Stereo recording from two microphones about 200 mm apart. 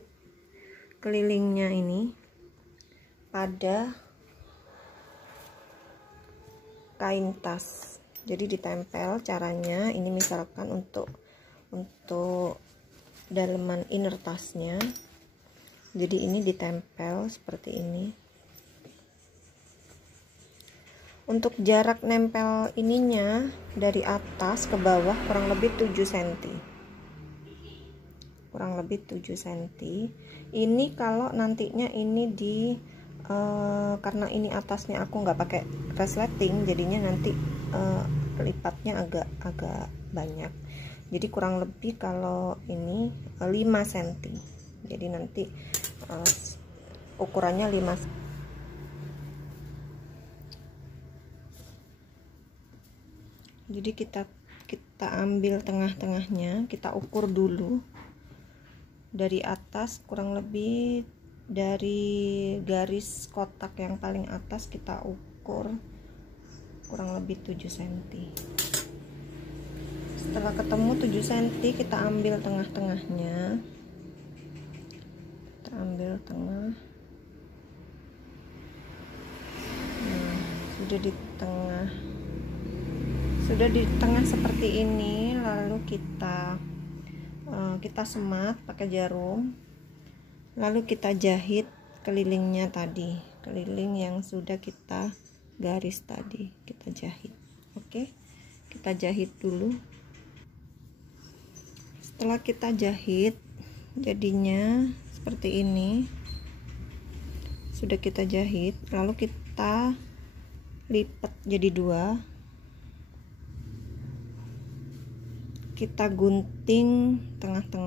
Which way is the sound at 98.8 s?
40° left (ahead or behind).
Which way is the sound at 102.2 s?
40° left (ahead or behind).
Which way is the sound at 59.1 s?
30° left (ahead or behind).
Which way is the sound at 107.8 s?
35° left (ahead or behind).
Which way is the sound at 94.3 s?
35° left (ahead or behind).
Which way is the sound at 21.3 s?
20° left (ahead or behind).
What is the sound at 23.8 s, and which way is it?
A woman's voice, 15° left (ahead or behind).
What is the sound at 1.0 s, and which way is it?
A woman's voice, 10° left (ahead or behind).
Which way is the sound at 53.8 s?
35° left (ahead or behind).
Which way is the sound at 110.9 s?
35° left (ahead or behind).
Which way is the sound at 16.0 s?
20° left (ahead or behind).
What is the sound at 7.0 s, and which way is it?
A woman's voice, 10° left (ahead or behind).